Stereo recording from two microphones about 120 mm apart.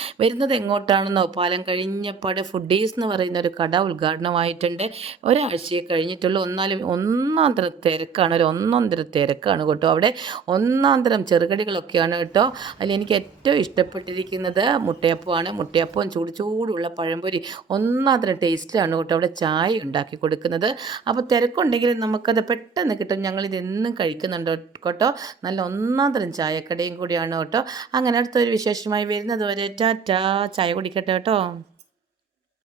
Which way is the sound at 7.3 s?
50° right (ahead or behind).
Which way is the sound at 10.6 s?
25° right (ahead or behind).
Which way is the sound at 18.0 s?
35° right (ahead or behind).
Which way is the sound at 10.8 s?
40° right (ahead or behind).